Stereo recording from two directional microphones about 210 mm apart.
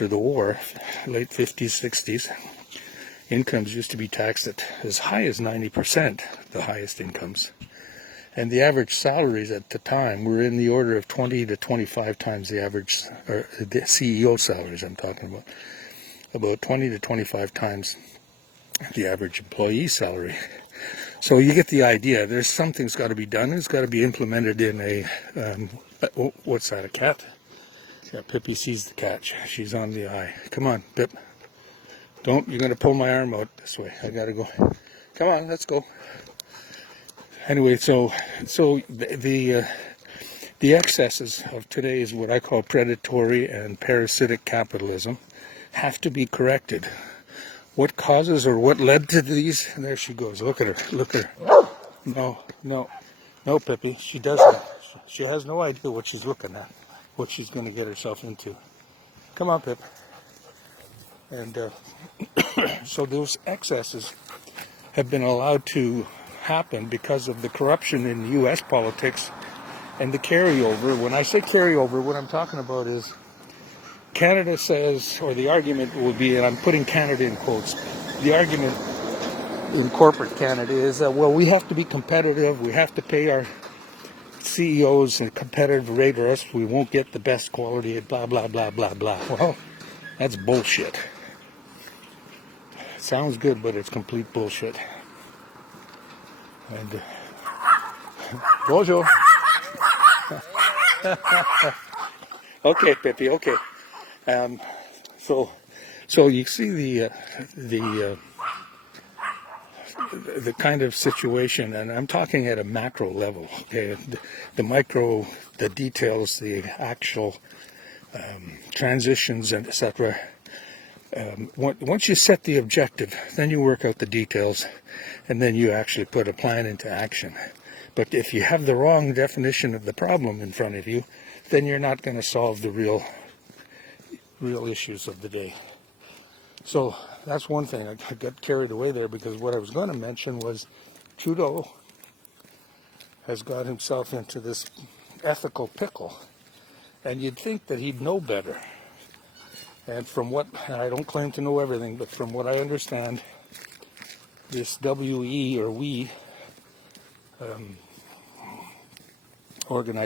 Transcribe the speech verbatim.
after the war, late fifties, sixties, incomes used to be taxed at as high as ninety percent, the highest incomes. And the average salaries at the time were in the order of twenty to twenty-five times the average, or the C E O salaries I'm talking about, about twenty to twenty-five times the average employee salary. So you get the idea. There's something's got to be done. It's got to be implemented in a, um, what's that, a cat? Yeah, Pippi sees the cat. She's on the eye. Come on, Pip. Don't, you're going to pull my arm out this way. I got to go. Come on, let's go. Anyway, so so the the, uh, the excesses of today's what I call predatory and parasitic capitalism have to be corrected. What causes or what led to these? There she goes. Look at her. Look at her. No, no, no, Pippi. She doesn't. She has no idea what she's looking at, what she's going to get herself into. Come on, Pip. And uh, so those excesses have been allowed to happen because of the corruption in U S politics and the carryover. When I say carryover, what I'm talking about is Canada says, or the argument will be, and I'm putting Canada in quotes, the argument in corporate Canada is that, well, we have to be competitive, we have to pay our C E Os a competitive rate or else we won't get the best quality, blah, blah, blah, blah, blah. Well, that's bullshit. It sounds good, but it's complete bullshit. And, uh, bonjour. Okay, Pippi, okay. Um, so, so you see the, uh, the, uh, the kind of situation, and I'm talking at a macro level, okay? The, the micro, the details, the actual um, transitions, and et cetera. Um, once you set the objective, then you work out the details, and then you actually put a plan into action. But if you have the wrong definition of the problem in front of you, then you're not going to solve the real real issues of the day. So that's one thing. I got carried away there because what I was going to mention was Trudeau has got himself into this ethical pickle, and you'd think that he'd know better. And from what, and I don't claim to know everything, but from what I understand, this W E or we um, organization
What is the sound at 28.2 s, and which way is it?
Speech, 25° left (ahead or behind).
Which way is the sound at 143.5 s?
25° left (ahead or behind).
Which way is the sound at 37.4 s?
35° left (ahead or behind).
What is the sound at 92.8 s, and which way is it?
Speech, 30° left (ahead or behind).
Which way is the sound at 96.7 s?
35° left (ahead or behind).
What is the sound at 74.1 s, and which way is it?
Speech, 35° left (ahead or behind).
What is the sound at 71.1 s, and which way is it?
Speech, 25° left (ahead or behind).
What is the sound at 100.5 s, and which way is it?
Dog, 15° right (ahead or behind).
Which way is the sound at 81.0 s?
15° left (ahead or behind).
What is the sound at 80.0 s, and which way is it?
Speech, centre (ahead or behind).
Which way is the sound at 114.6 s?
40° left (ahead or behind).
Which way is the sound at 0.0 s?
40° left (ahead or behind).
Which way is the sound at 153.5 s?
50° right (ahead or behind).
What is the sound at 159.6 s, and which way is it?
Speech, 25° left (ahead or behind).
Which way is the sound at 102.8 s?
40° left (ahead or behind).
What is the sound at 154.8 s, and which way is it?
Speech, 25° left (ahead or behind).